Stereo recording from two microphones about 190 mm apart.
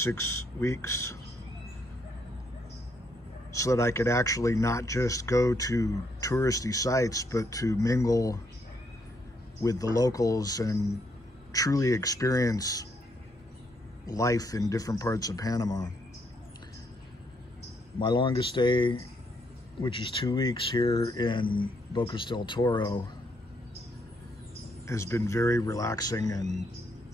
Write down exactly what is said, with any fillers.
six weeks so that I could actually not just go to touristy sites, but to mingle with the locals and truly experience life in different parts of Panama. My longest stay, which is two weeks here in Bocas del Toro, has been very relaxing and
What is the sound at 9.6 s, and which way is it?
Speech, 20° left (ahead or behind).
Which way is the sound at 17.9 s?
25° left (ahead or behind).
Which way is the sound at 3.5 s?
15° left (ahead or behind).